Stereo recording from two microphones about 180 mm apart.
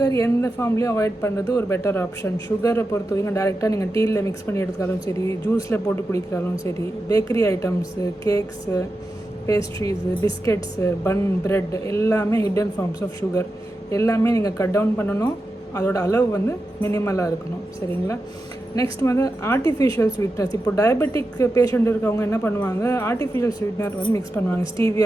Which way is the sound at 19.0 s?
15° left (ahead or behind).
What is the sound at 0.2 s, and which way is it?
Speech, 15° left (ahead or behind).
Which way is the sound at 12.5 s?
20° left (ahead or behind).